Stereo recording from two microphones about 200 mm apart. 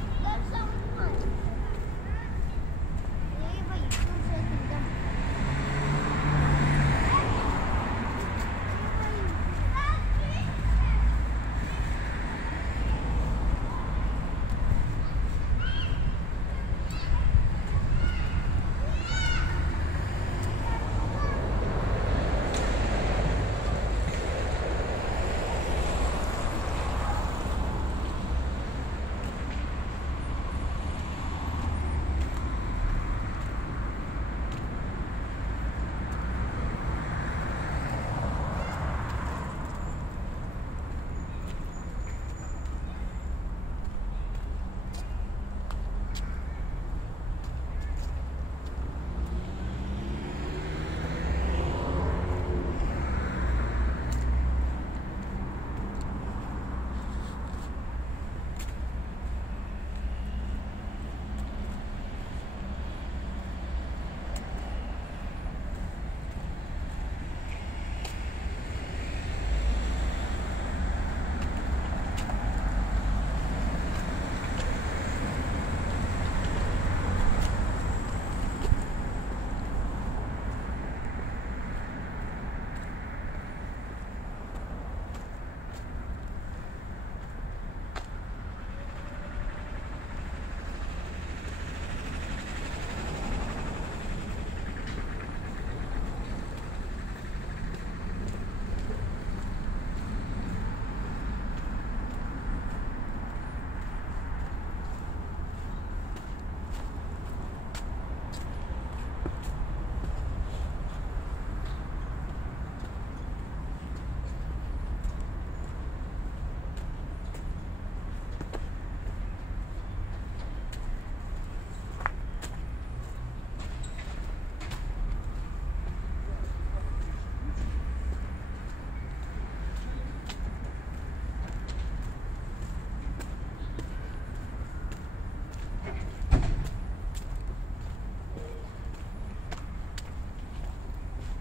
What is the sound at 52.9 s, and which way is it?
Vehicle, 55° left (ahead or behind).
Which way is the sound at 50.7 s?
60° right (ahead or behind).